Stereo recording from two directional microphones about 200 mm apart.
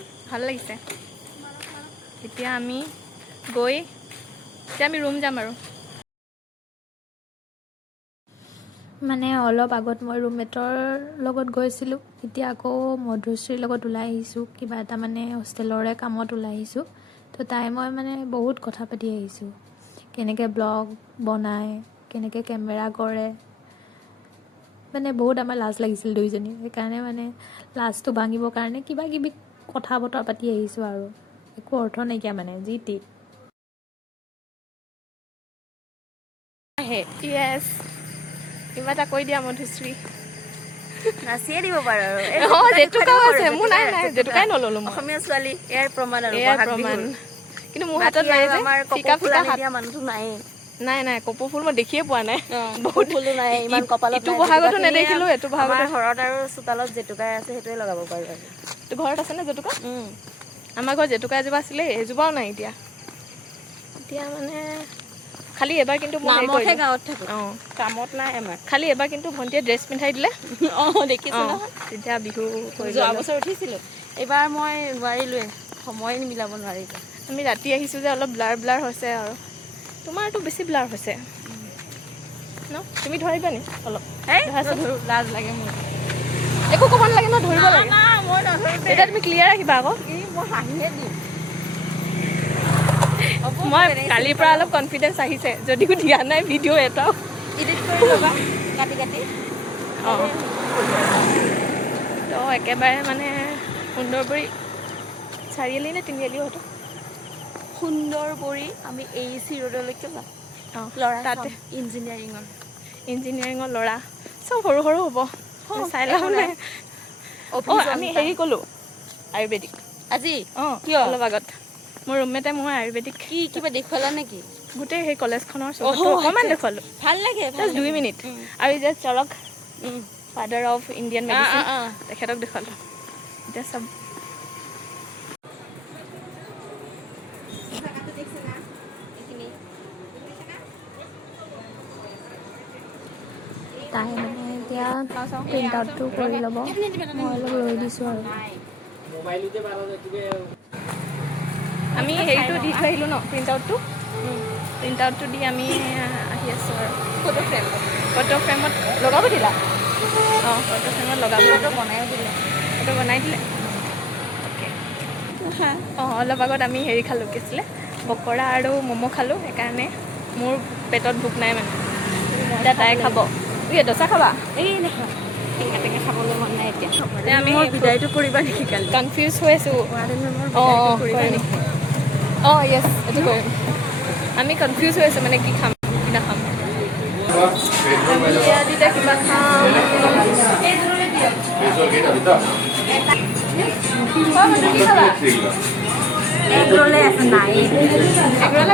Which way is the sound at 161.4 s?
55° right (ahead or behind).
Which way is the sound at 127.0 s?
30° right (ahead or behind).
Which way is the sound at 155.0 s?
Centre (ahead or behind).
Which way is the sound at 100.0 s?
Centre (ahead or behind).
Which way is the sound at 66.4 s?
Centre (ahead or behind).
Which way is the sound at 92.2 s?
40° left (ahead or behind).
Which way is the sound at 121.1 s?
Centre (ahead or behind).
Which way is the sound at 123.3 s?
20° right (ahead or behind).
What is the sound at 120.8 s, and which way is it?
Speech, 20° right (ahead or behind).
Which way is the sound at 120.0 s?
20° right (ahead or behind).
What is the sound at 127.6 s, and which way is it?
Speech, centre (ahead or behind).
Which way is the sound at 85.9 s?
40° left (ahead or behind).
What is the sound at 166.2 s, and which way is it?
Speech, centre (ahead or behind).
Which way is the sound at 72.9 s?
35° right (ahead or behind).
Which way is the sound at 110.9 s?
20° right (ahead or behind).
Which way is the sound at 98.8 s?
25° right (ahead or behind).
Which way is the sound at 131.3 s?
25° right (ahead or behind).